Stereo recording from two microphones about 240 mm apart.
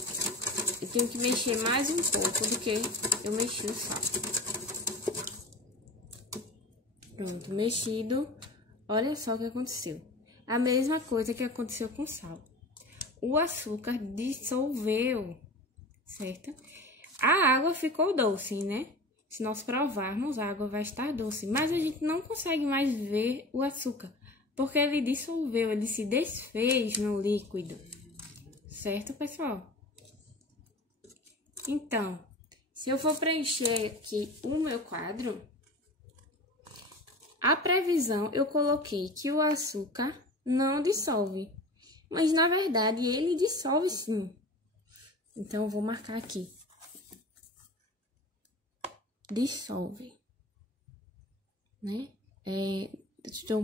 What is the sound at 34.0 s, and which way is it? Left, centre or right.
Speech, right.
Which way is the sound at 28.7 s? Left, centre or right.
Centre.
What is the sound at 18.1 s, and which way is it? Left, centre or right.
A woman's voice, centre.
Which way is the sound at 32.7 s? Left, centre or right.
Right.